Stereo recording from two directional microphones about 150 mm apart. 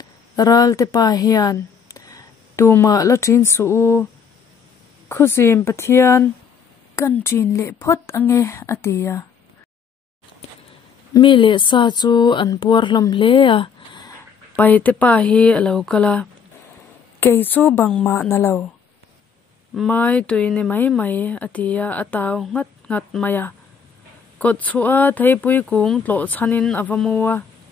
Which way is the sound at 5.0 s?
15° left (ahead or behind).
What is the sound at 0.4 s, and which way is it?
Speech, 25° left (ahead or behind).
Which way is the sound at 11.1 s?
35° left (ahead or behind).